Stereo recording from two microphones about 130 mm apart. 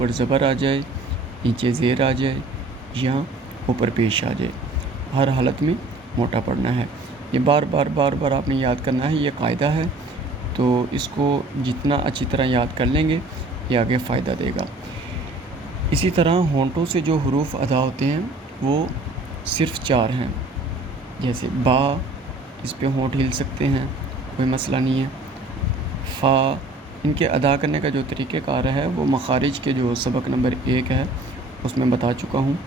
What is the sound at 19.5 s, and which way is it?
Speech, 40° right (ahead or behind).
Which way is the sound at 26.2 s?
40° right (ahead or behind).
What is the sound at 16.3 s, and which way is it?
Speech, 45° right (ahead or behind).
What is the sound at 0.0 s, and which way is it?
Speech, 40° right (ahead or behind).